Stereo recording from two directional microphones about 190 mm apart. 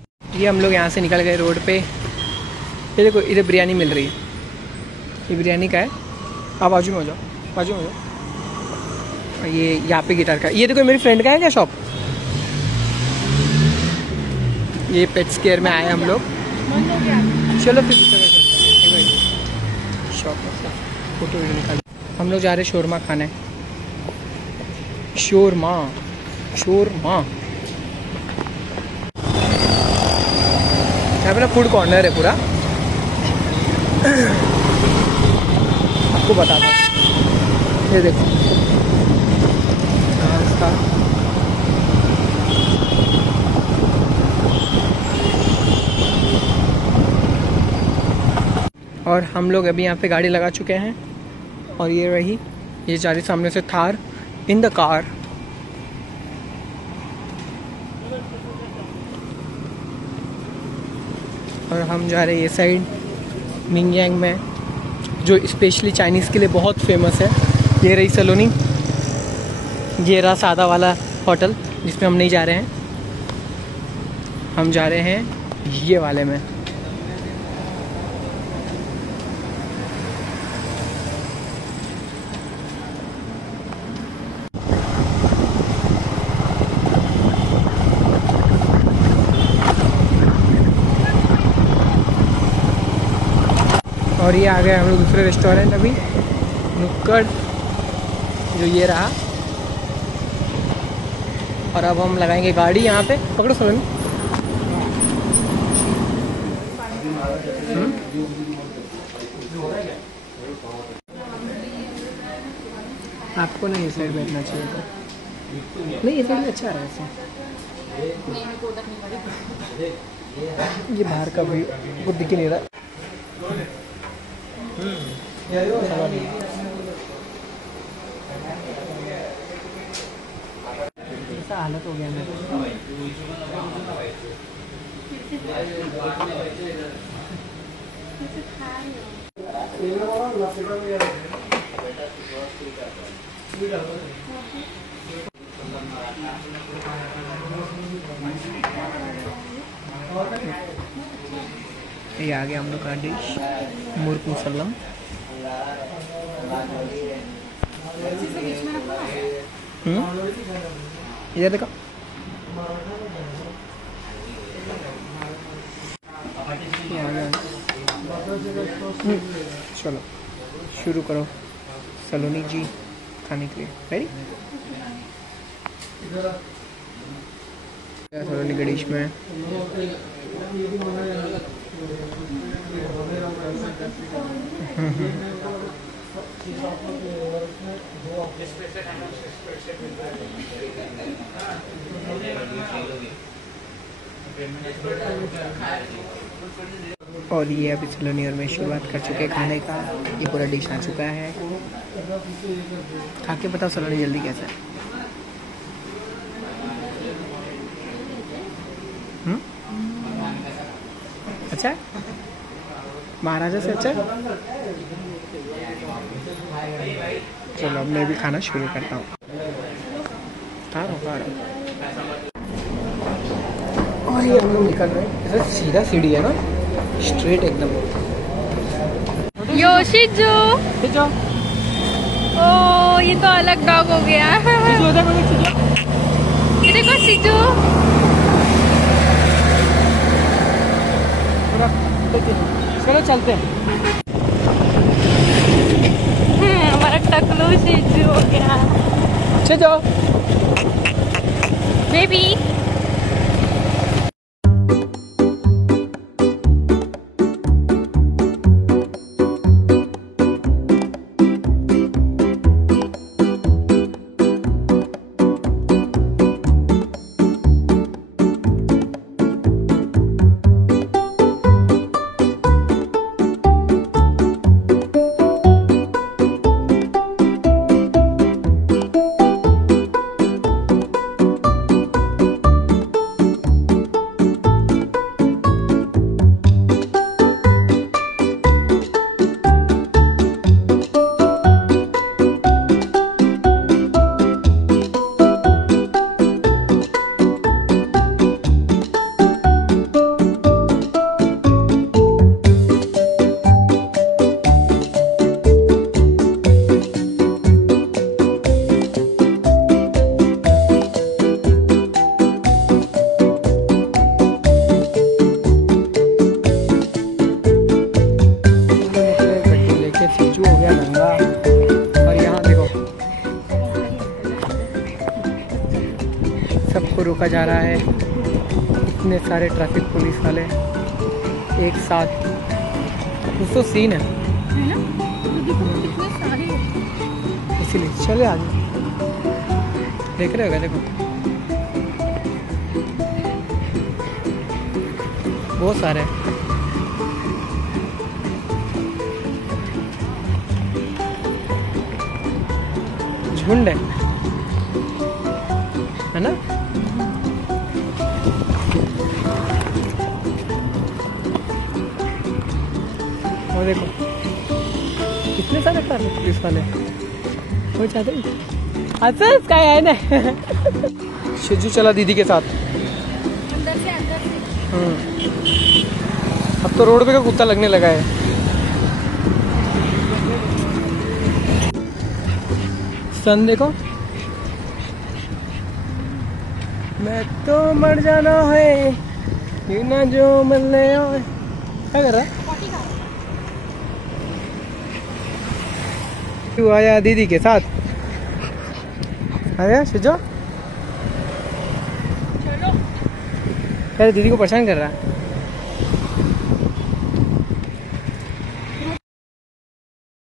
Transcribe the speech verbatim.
ये हम लोग यहाँ से निकल गए रोड पे। ये देखो इधर बिरयानी मिल रही है, ये बिरयानी का है। आप बाजू में हो जाओ, बाजू में हो जाओ। ये यहाँ पे गिटार का, ये देखो मेरी फ्रेंड का है क्या शॉप। ये पेट्स केयर में आए हम लोग। चलो फिर शॉप फोटो वीडियो निकाल। हम लोग जा रहे शोरमा खाने। शोरमा शोरमा यहाँ पे ना फूड कॉर्नर है पूरा, आपको बताता हूँ। ये देखो नाश्ता, और हम लोग अभी यहाँ पे गाड़ी लगा चुके हैं। और ये रही, ये जा रही सामने से थार इन द कार। और हम जा रहे हैं ये साइड मिंगयांग में, जो स्पेशली चाइनीज़ के लिए बहुत फेमस है। ये रही सलोनी, ये रहा सादा वाला होटल जिसमें हम नहीं जा रहे हैं। हम जा रहे हैं ये वाले में। और ये आ गए हम लोग दूसरे रेस्टोरेंट अभी, नुक्कड़, जो ये रहा। और अब हम लगाएंगे गाड़ी यहाँ पे। पकड़ो सलोनी। आपको नहीं इस साइड बैठना चाहिए था। नहीं ये साइड अच्छा है ऐसे। ये बाहर का भी कुछ दिख ही नहीं रहा। ऐसा हालत हो गया मैं। ये आ गया हम लोग का डिश मुर्ग मुसल्लम। इधर देखो, ये आ गया। चलो शुरू करो सलोनी जी खाने के लिए। रेडी? सलोनी के डिश में और ये अभी सलोनी और मैं शुरुआत कर चुके हैं खाने का। ये पूरा डिश आ चुका है। खा के बताओ सलोनी जल्दी कैसा है। हम्म अच्छा है, महाराजा से अच्छा है। चलो अब मैं भी खाना शुरू करता हूँ। खा रहा हूँ खा रहा हूँ। और हम लोग निकल रहे हैं। ऐसा सीधा सीढ़ी है ना, स्ट्रेट एकदम। योशिजू ओ ये तो अलग डॉग हो गया। देखो सिजू चलो चलते हैं। हमारा टकलू सिजू हो गया। चलो बेबी। सबको रोका जा रहा है, इतने सारे ट्रैफिक पुलिस वाले एक साथ। कुछ तो सीन है इसीलिए चले आगे। देख रहे होगा, देखो बहुत सारे हैं। झुंड है है ना। और देखो कितने सारे ट्रैफिक पुलिस वाले वो चाहते हैं। अच्छा इसका है ना। शिजू चला दीदी के साथ अंदर से अंदर से। अब तो रोड पे का कुत्ता लगने लगा है। सन देखो, मैं तो मर जाना है ये ना जो मिलने आए। क्या कर रहा है? तू आया दीदी के साथ। अरे शिजो क्या दीदी को परेशान कर रहा है।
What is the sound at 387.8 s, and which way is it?
Speech, 10° left (ahead or behind).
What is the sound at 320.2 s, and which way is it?
Speech, centre (ahead or behind).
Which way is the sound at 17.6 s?
10° left (ahead or behind).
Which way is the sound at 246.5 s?
5° left (ahead or behind).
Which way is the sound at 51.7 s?
20° left (ahead or behind).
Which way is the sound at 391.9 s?
40° left (ahead or behind).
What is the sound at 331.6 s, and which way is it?
Speech, 15° left (ahead or behind).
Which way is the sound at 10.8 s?
15° left (ahead or behind).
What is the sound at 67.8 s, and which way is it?
Speech, 5° left (ahead or behind).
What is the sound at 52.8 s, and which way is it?
Speech, 5° left (ahead or behind).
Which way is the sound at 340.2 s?
Centre (ahead or behind).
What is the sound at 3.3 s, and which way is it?
Speech, centre (ahead or behind).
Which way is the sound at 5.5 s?
5° right (ahead or behind).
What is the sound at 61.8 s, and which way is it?
Speech, 15° left (ahead or behind).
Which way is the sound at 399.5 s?
5° left (ahead or behind).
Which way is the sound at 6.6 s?
10° left (ahead or behind).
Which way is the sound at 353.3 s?
Centre (ahead or behind).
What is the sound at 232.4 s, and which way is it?
Speech, 10° right (ahead or behind).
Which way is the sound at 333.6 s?
Centre (ahead or behind).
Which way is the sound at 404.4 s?
Centre (ahead or behind).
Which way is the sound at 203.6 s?
10° left (ahead or behind).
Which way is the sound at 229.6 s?
Centre (ahead or behind).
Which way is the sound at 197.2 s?
10° left (ahead or behind).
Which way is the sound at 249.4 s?
20° right (ahead or behind).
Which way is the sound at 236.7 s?
Centre (ahead or behind).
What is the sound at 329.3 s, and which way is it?
Speech, 5° left (ahead or behind).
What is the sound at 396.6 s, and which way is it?
Speech, centre (ahead or behind).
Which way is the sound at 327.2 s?
5° left (ahead or behind).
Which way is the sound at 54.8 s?
10° left (ahead or behind).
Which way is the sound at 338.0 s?
15° left (ahead or behind).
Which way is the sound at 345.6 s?
Centre (ahead or behind).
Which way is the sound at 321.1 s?
Centre (ahead or behind).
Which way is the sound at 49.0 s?
10° left (ahead or behind).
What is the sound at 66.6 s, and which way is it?
Speech, 30° left (ahead or behind).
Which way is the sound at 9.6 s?
10° left (ahead or behind).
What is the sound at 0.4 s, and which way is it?
Speech, 10° left (ahead or behind).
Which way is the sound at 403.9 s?
10° left (ahead or behind).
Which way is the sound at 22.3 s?
Centre (ahead or behind).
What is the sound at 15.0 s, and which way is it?
Speech, centre (ahead or behind).